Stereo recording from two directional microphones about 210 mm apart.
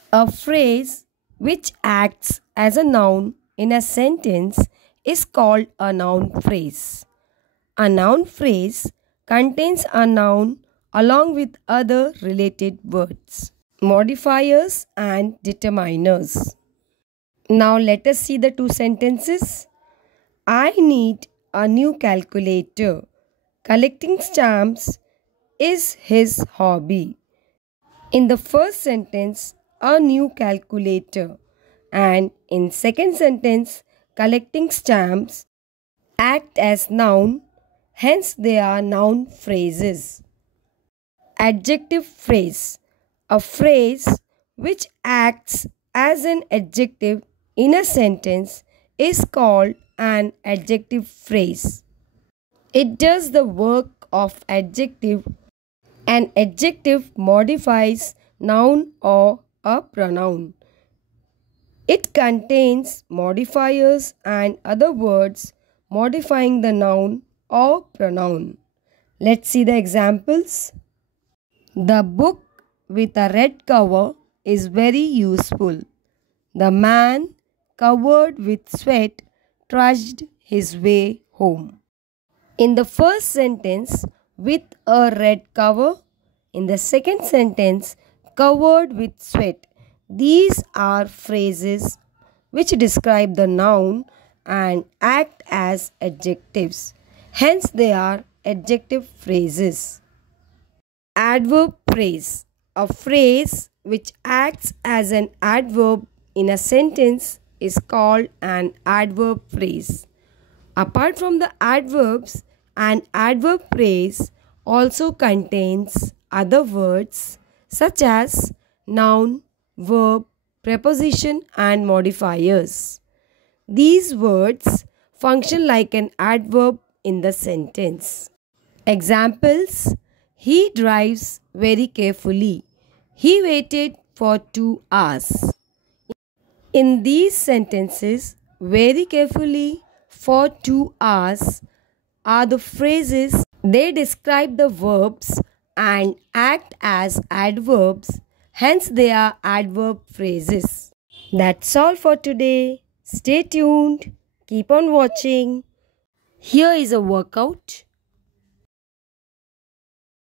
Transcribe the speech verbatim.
A phrase which acts as a noun in a sentence is called a noun phrase. A noun phrase contains a noun along with other related words, modifiers and determiners. Now let us see the two sentences. I need a new calculator. Collecting stamps is his hobby. In the first sentence, a new calculator, and in second sentence, collecting stamps act as noun, hence they are noun phrases. Adjective phrase. A phrase which acts as an adjective in a sentence is called an adjective phrase. It does the work of adjective. An adjective modifies noun or a pronoun. It contains modifiers and other words modifying the noun or pronoun. Let's see the examples. The book with a red cover is very useful. The man, covered with sweat, trudged his way home. In the first sentence, with a red cover. In the second sentence, covered with sweat. These are phrases which describe the noun and act as adjectives. Hence, they are adjective phrases. Adverb phrase. A phrase which acts as an adverb in a sentence is called an adverb phrase. Apart from the adverbs, an adverb phrase also contains other words such as noun, verb, preposition and modifiers. These words function like an adverb in the sentence. Examples: he drives very carefully. He waited for two hours. In these sentences, very carefully, for two hours are the phrases. They describe the verbs and act as adverbs. Hence, they are adverb phrases. That's all for today. Stay tuned. Keep on watching. Here is a workout.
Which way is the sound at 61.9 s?
45° right (ahead or behind).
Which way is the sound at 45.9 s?
50° right (ahead or behind).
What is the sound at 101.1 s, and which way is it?
A woman's voice, 50° right (ahead or behind).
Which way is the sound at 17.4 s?
40° right (ahead or behind).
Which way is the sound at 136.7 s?
45° right (ahead or behind).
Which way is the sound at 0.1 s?
50° right (ahead or behind).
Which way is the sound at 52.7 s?
40° right (ahead or behind).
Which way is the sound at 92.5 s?
45° right (ahead or behind).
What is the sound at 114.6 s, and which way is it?
Speech, 55° right (ahead or behind).